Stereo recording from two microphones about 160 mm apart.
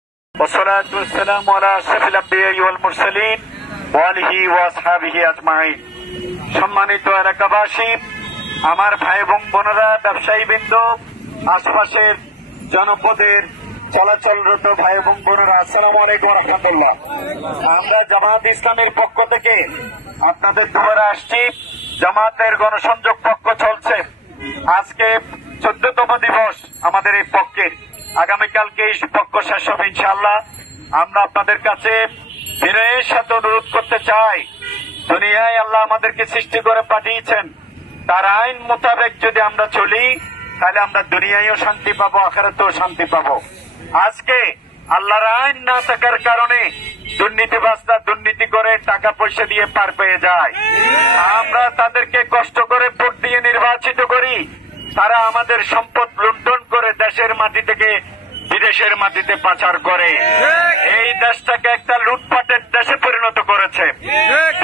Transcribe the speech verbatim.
والصلاة والسلام على أشرف الأنبياء والمرسلين وآله وأصحابه أجمعين। সম্মানিত এলাকাবাসী, আমার ভাই এবং বোনেরা, ব্যবসায়ীবৃন্দ, আশপাশের জনপদের চলাচলরত ভাই এবং বোনেরা, আসসালামু আলাইকুম ওয়া রাহমাতুল্লাহ। আমরা জামাত ইসলামের পক্ষ থেকে আপনাদের দুয়ারে আসছি। জামাতের গণসংযোগ পক্ষ চলছে। আজকে চোদ্দতম দিবস আমাদের এই পক্ষের। আগামীকালকে এই পক্ষ শেষ হবে ইনশাআল্লাহ। আমরা আপনাদের কাছে বিনয়ের সাথে অনুরোধ করতে চাই, দুনিয়ায় আল্লাহ আমাদেরকে সৃষ্টি করে পাঠিয়েছেন, তার আইন মোতাবেক যদি আমরা চলি তাহলে আমরা দুনিয়ায়ও শান্তি পাবো, আখিরাতেও শান্তি পাবো। আজকে আল্লাহর আইন না থাকার কারণে দুর্নীতিবাজরা দুর্নীতি করে টাকা পয়সা দিয়ে পার পেয়ে যায়। আমরা তাদেরকে কষ্ট করে ভোট দিয়ে নির্বাচিত করি, তারা আমাদের সম্পদ লুণ্ঠন করে দেশের মাটি থেকে বিদেশের মাটিতে পাচার করে এই দেশটাকে একটা লুটপাটের দেশে পরিণত করেছে।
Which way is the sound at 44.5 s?
5° left (ahead or behind).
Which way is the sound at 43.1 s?
25° left (ahead or behind).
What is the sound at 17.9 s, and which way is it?
Speech, 45° right (ahead or behind).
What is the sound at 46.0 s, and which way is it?
Speech, 5° right (ahead or behind).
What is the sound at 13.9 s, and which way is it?
A man's voice, 55° right (ahead or behind).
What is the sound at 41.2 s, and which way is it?
Speech, 25° left (ahead or behind).